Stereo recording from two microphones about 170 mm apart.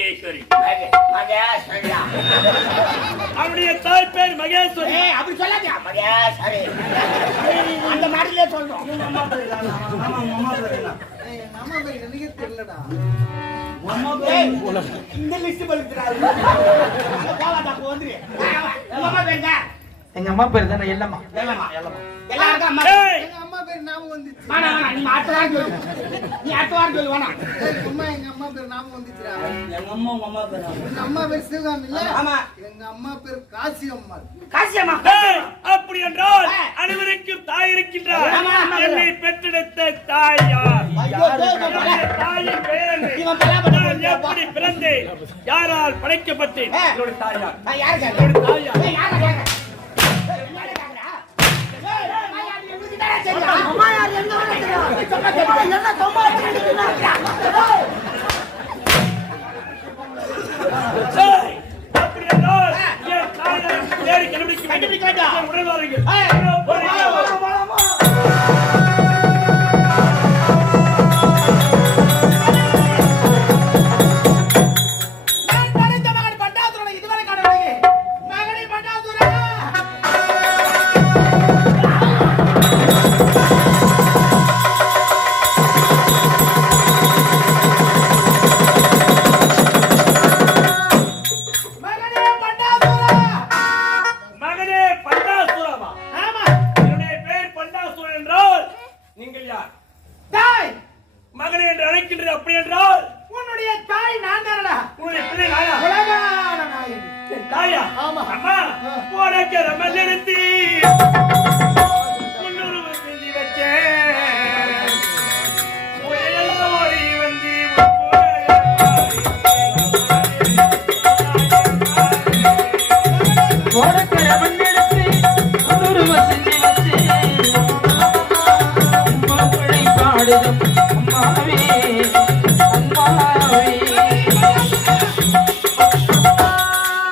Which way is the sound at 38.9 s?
10° left (ahead or behind).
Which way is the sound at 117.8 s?
5° left (ahead or behind).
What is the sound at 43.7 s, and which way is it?
Speech, 5° left (ahead or behind).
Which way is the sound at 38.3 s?
20° left (ahead or behind).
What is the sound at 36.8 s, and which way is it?
A man's voice, centre (ahead or behind).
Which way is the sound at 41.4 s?
20° left (ahead or behind).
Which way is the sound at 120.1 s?
10° left (ahead or behind).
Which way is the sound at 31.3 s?
Centre (ahead or behind).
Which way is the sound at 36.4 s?
20° left (ahead or behind).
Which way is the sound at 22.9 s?
5° left (ahead or behind).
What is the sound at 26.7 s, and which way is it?
Speech, 20° left (ahead or behind).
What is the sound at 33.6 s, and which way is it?
A man's voice, centre (ahead or behind).